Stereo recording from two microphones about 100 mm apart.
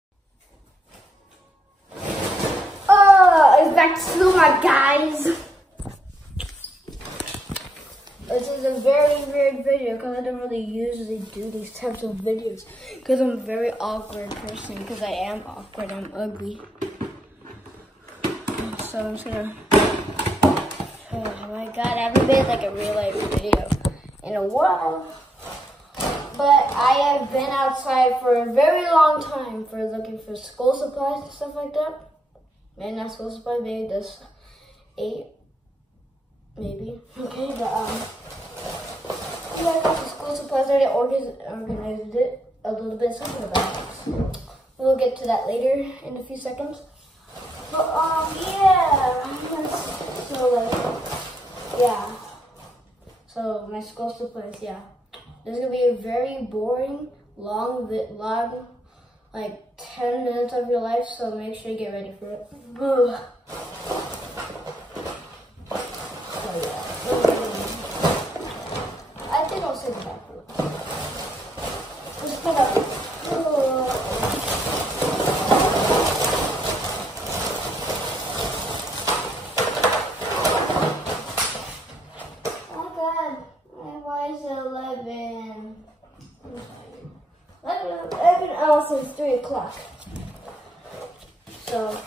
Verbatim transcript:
Oh, it's back to school, my guys. This is a very weird video because I don't really usually do these types of videos because I'm a very awkward person because I am awkward, I'm ugly. So I'm just gonna, oh my god, I haven't made like a real life video in a while. But I have been outside for a very long time for looking for school supplies and stuff like that. Maybe not school supplies, maybe this eight. Maybe. Okay, but um, yeah, I got the school supplies already organized, organized it a little bit, something about it. We'll get to that later in a few seconds. But um, yeah, so like, yeah. So my school supplies, yeah. This is gonna be a very boring, long, long, like ten minutes of your life. So make sure you get ready for it. Ugh. I think I'll sit back for it. Just put up. Oh god, why is it eleven? eleven, eleven hours since three o'clock. So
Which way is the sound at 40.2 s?
Centre (ahead or behind).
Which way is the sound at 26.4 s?
5° right (ahead or behind).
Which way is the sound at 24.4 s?
5° left (ahead or behind).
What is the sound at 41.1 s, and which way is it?
A woman's voice, 10° right (ahead or behind).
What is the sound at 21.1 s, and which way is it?
Speech, 15° right (ahead or behind).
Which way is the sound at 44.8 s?
5° right (ahead or behind).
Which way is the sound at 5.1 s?
20° right (ahead or behind).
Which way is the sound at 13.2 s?
10° right (ahead or behind).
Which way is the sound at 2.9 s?
20° right (ahead or behind).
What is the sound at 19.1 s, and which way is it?
Speech, 15° right (ahead or behind).